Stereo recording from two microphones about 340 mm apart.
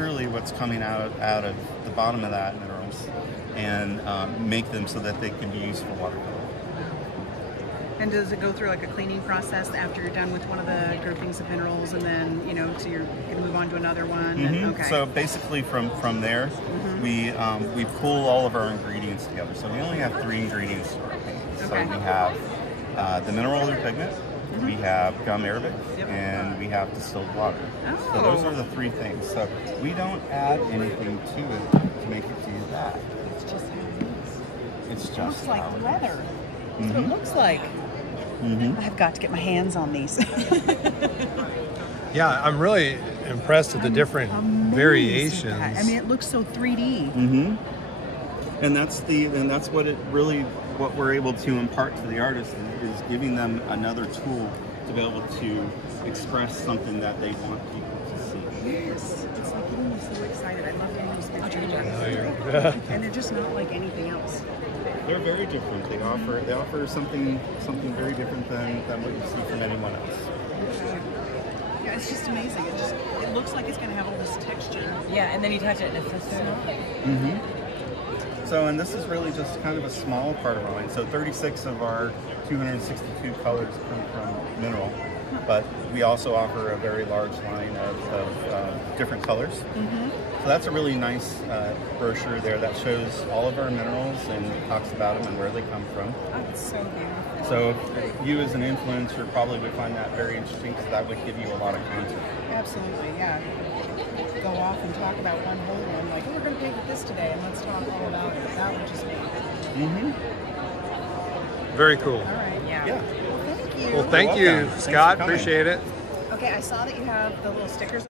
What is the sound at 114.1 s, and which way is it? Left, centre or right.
Speech, centre.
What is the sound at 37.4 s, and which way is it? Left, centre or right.
A woman's voice, left.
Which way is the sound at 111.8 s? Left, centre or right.
Centre.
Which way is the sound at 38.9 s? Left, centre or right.
Left.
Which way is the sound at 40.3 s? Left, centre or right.
Right.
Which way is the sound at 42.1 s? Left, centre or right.
Centre.